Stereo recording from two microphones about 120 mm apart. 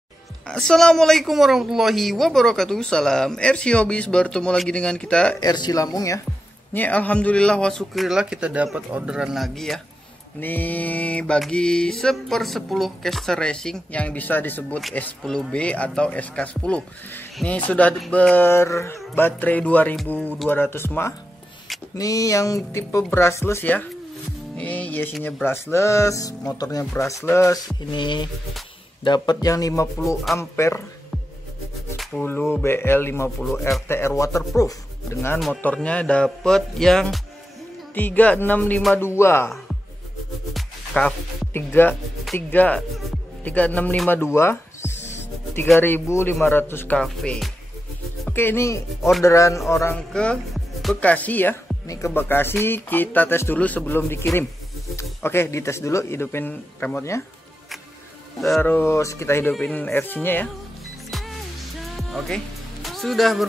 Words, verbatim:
Assalamualaikum warahmatullahi wabarakatuh. Salam R C Hobbies, bertemu lagi dengan kita R C Lampung ya. Ini alhamdulillah wa syukurillah kita dapat orderan lagi ya. Ini bagi sepersepuluh caster racing yang bisa disebut S sepuluh B atau S K sepuluh. Ini sudah berbaterai dua ribu dua ratus mAh. Ini yang tipe brushless ya. Ini yesinya brushless, motornya brushless. Ini dapat yang lima puluh ampere sepuluh B L lima puluh R T R waterproof, dengan motornya dapat yang tiga enam lima dua kaf tiga tiga tiga enam lima dua tiga ribu lima ratus K V. Oke, ini orderan orang ke Bekasi ya. Ini ke Bekasi, kita tes dulu sebelum dikirim. Oke, dites dulu, hidupin remote-nya. Terus kita hidupin R C nya ya. Oke, sudah ber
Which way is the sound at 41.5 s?
15° left (ahead or behind).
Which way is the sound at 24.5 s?
10° left (ahead or behind).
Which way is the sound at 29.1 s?
35° left (ahead or behind).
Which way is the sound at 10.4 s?
15° left (ahead or behind).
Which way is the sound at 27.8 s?
40° left (ahead or behind).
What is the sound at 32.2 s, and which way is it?
Speech, 15° left (ahead or behind).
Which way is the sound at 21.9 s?
30° left (ahead or behind).